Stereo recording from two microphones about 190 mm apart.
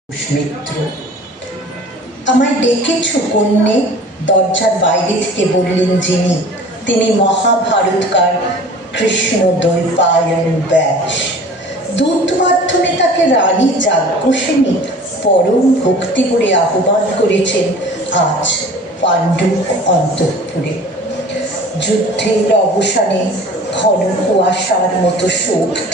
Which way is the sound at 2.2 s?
75° left (ahead or behind).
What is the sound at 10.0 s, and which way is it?
Speech, 70° left (ahead or behind).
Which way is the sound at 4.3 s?
75° left (ahead or behind).